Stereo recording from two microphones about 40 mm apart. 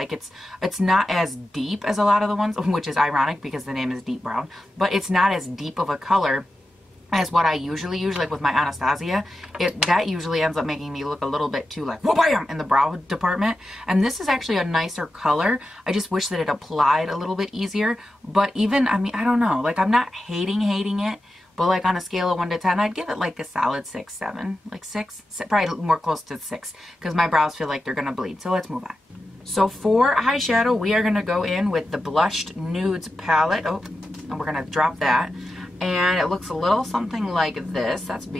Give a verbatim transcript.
Like it's it's not as deep as a lot of the ones, which is ironic because the name is deep brown, but it's not as deep of a color as what I usually use, like with my Anastasia. It that usually ends up making me look a little bit too like wha-bam in the brow department. And this is actually a nicer color. I just wish that it applied a little bit easier. But even, I mean, I don't know. Like I'm not hating hating it, but like on a scale of one to ten, I'd give it like a solid six, seven, like six, probably more close to six, because my brows feel like they're gonna bleed. So let's move on. So for eyeshadow, we are gonna go in with the Blushed Nudes palette. Oh, and we're gonna drop that. And it looks a little something like this. That's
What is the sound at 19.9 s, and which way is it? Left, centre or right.
Speech, centre.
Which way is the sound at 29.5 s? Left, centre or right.
Centre.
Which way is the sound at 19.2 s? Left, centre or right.
Centre.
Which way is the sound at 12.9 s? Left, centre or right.
Centre.